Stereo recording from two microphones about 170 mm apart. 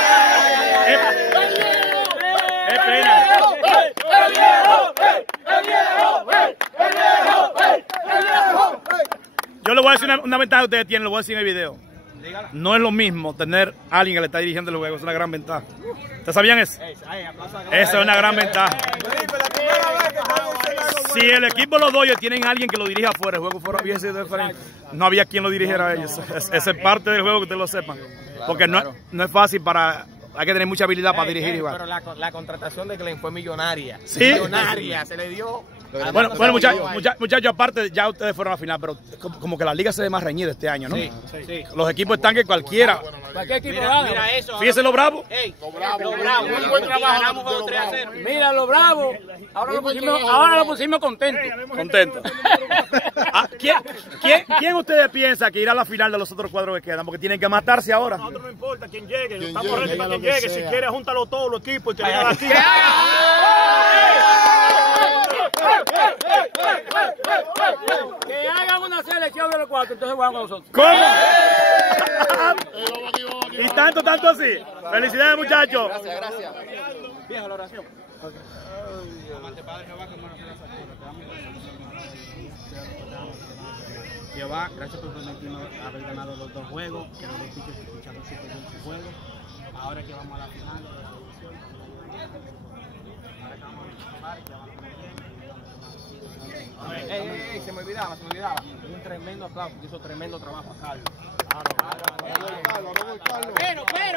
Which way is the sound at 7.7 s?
15° right (ahead or behind).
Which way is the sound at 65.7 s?
10° left (ahead or behind).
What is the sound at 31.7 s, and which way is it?
A man's voice, 10° left (ahead or behind).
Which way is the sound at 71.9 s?
15° right (ahead or behind).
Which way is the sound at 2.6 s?
10° right (ahead or behind).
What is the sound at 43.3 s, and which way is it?
Speech, 25° left (ahead or behind).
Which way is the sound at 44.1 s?
10° left (ahead or behind).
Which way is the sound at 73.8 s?
20° right (ahead or behind).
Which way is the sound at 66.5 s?
10° right (ahead or behind).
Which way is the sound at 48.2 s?
25° left (ahead or behind).